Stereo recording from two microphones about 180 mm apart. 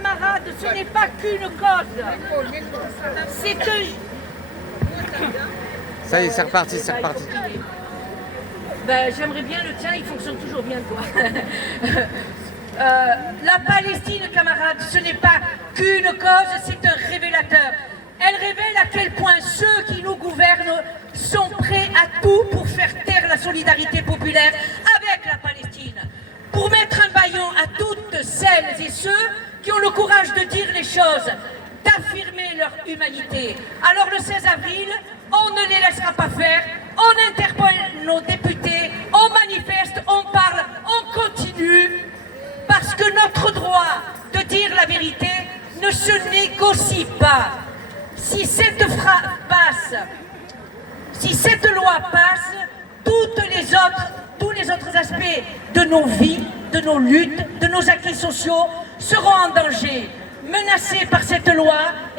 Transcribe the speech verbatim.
Camarades, ce n'est pas qu'une cause. C'est que... Ça y est, c'est reparti, c'est reparti. Ben, j'aimerais bien le tien, il fonctionne toujours bien, quoi. euh, la Palestine, camarades, ce n'est pas qu'une cause, c'est un révélateur. Elle révèle à quel point ceux qui nous gouvernent sont prêts à tout pour faire taire la solidarité populaire avec la Palestine, pour mettre un bâillon à toutes celles et ceux qui ont le courage de dire les choses, d'affirmer leur humanité. Alors le seize avril, on ne les laissera pas faire, on interpelle nos députés, on manifeste, on parle, on continue, parce que notre droit de dire la vérité ne se négocie pas. Si cette phrase passe, si cette loi passe, toutes les autres, tous les autres aspects de nos vies, de nos luttes, de nos acquis sociaux seront en danger, menacés par cette loi.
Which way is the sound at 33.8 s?
20° right (ahead or behind).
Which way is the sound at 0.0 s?
Centre (ahead or behind).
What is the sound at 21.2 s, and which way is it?
Music, 20° right (ahead or behind).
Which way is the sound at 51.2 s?
20° right (ahead or behind).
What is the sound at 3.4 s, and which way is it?
A woman's voice, 10° left (ahead or behind).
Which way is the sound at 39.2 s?
20° right (ahead or behind).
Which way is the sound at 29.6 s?
20° right (ahead or behind).